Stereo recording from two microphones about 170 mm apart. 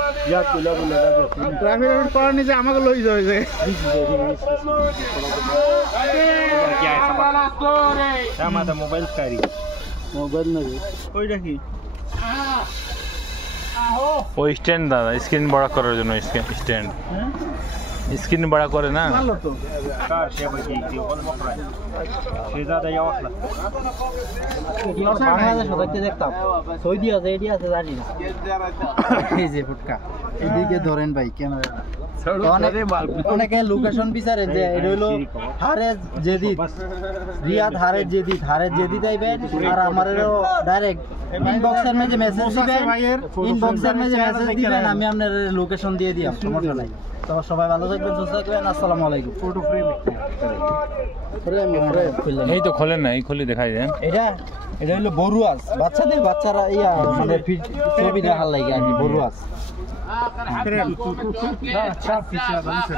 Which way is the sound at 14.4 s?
25° left (ahead or behind).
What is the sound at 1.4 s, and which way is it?
Speech, 75° left (ahead or behind).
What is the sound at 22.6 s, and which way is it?
Speech, 35° right (ahead or behind).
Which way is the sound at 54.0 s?
40° left (ahead or behind).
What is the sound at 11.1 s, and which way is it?
Speech, 55° left (ahead or behind).